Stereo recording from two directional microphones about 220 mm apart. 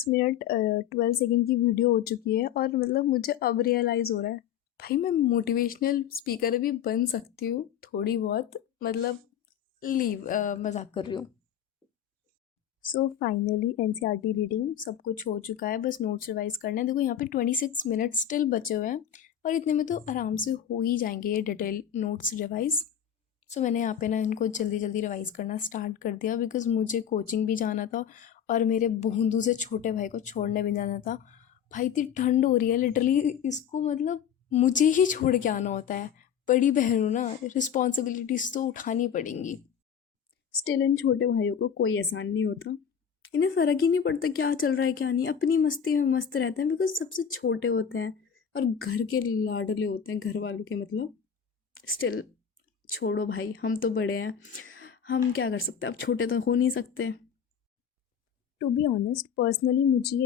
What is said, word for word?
Minute twelve second की video हो चुकी है और मतलब मुझे अब रियलाइज़ हो रहा है भाई मैं मोटिवेशनल स्पीकर भी बन सकती हूँ थोड़ी बहुत, मतलब लीव मजाक कर रही हूँ। सो फाइनली एनसीईआरटी रीडिंग सब कुछ हो चुका है, बस नोट्स रिवाइज करना है। देखो यहाँ पे ट्वेंटी सिक्स मिनट स्टिल बचे हुए हैं और इतने में तो आराम से हो ही जाएंगे ये डिटेल नोट्स रिवाइज़। सो so, मैंने यहाँ पे ना इनको जल्दी जल्दी रिवाइज़ करना स्टार्ट कर दिया बिकॉज़ मुझे कोचिंग भी जाना था और मेरे बूंदू से छोटे भाई को छोड़ने भी जाना था। भाई इतनी ठंड हो रही है लिटरली, इसको मतलब मुझे ही छोड़ के आना होता है। बड़ी बहन हूँ ना, रिस्पॉन्सिबिलिटीज़ तो उठानी पड़ेंगी। स्टिल इन छोटे भाइयों को कोई एहसान नहीं होता, इन्हें फ़र्क ही नहीं पड़ता क्या चल रहा है क्या नहीं, अपनी मस्ती में मस्त रहते हैं बिकॉज सबसे छोटे होते हैं और घर के लाडले होते हैं, घर वालों के मतलब। स्टिल छोड़ो भाई, हम तो बड़े हैं, हम क्या कर सकते हैं, अब छोटे तो हो नहीं सकते। टू बी ऑनेस्ट पर्सनली मुझे ये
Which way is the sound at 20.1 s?
40° left (ahead or behind).